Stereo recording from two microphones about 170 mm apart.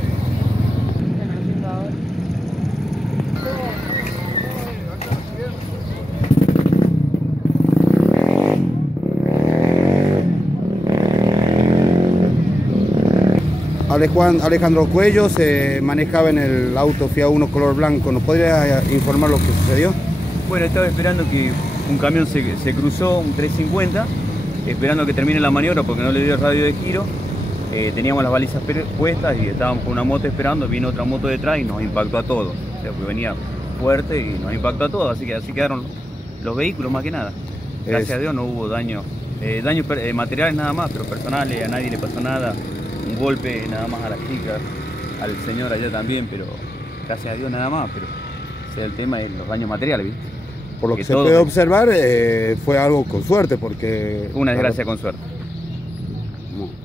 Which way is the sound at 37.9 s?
5° left (ahead or behind).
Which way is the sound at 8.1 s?
Centre (ahead or behind).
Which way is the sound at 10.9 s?
25° right (ahead or behind).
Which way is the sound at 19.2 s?
10° left (ahead or behind).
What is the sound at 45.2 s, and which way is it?
Speech, 25° left (ahead or behind).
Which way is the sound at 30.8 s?
Centre (ahead or behind).